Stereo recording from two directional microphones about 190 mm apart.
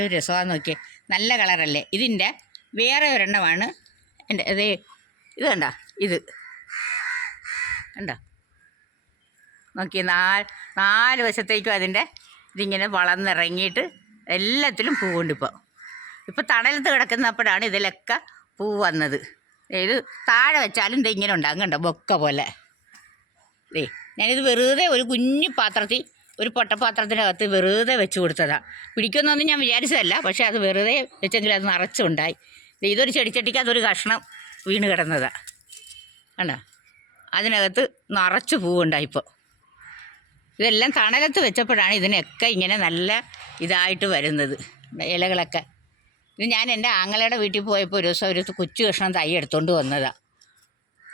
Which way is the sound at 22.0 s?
55° left (ahead or behind).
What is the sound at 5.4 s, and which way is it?
Speech, 25° left (ahead or behind).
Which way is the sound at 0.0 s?
45° left (ahead or behind).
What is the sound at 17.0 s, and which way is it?
Speech, 10° left (ahead or behind).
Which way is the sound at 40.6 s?
45° left (ahead or behind).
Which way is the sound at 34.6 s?
30° left (ahead or behind).